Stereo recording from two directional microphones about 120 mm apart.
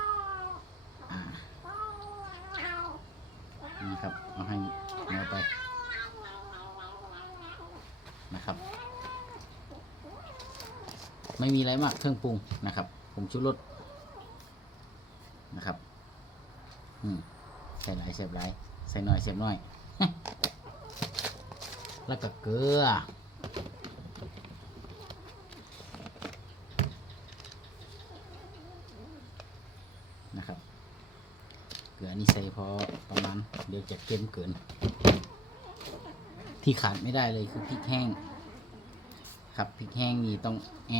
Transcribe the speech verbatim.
นี่ครับเอาให้แมวไปนะครับไม่มีอะไรมากเครื่องปรุงนะครับผงชูรสนะครับอืมใส่หลายเสียบหลายใส่หน่อยเสียบหน่อย แล้วก็เกลือนะครับเกลือนี่ใส่พอประมาณเดี๋ยวจะเค็มเกินที่ขาดไม่ได้เลยคือพริกแห้งครับพริกแห้งนี่ต้อง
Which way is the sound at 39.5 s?
35° left (ahead or behind).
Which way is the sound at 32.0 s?
40° left (ahead or behind).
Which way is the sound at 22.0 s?
35° left (ahead or behind).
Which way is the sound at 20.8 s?
Centre (ahead or behind).